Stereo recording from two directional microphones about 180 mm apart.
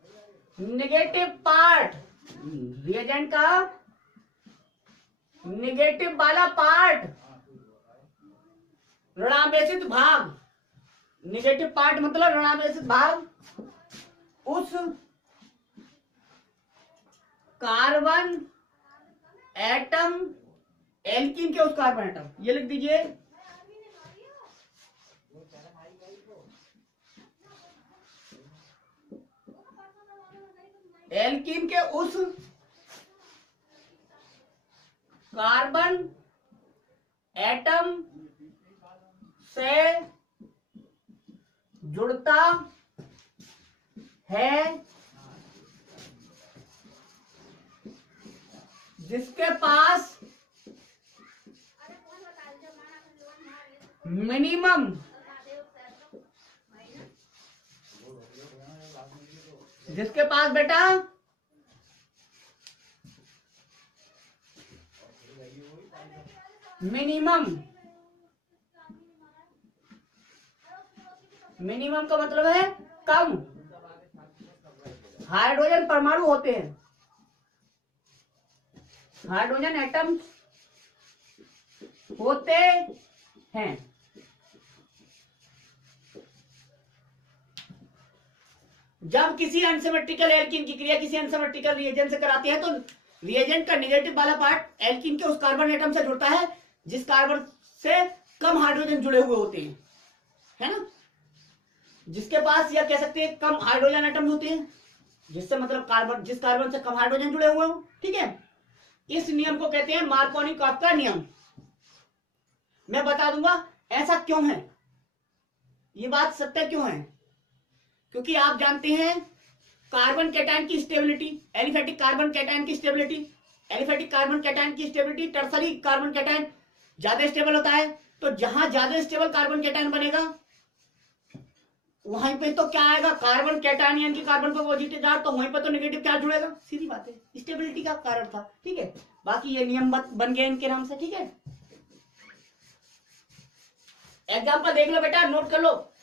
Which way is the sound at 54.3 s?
5° right (ahead or behind).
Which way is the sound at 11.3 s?
30° right (ahead or behind).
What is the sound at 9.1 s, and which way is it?
A woman's voice, 30° right (ahead or behind).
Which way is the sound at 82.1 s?
5° right (ahead or behind).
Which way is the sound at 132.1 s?
35° right (ahead or behind).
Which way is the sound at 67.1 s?
30° right (ahead or behind).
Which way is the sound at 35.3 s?
30° right (ahead or behind).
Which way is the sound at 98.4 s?
40° right (ahead or behind).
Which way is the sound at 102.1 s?
35° right (ahead or behind).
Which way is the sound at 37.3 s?
30° right (ahead or behind).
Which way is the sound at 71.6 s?
25° right (ahead or behind).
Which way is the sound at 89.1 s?
50° right (ahead or behind).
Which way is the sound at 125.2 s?
35° right (ahead or behind).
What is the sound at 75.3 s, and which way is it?
Speech, 15° right (ahead or behind).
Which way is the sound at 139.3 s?
25° right (ahead or behind).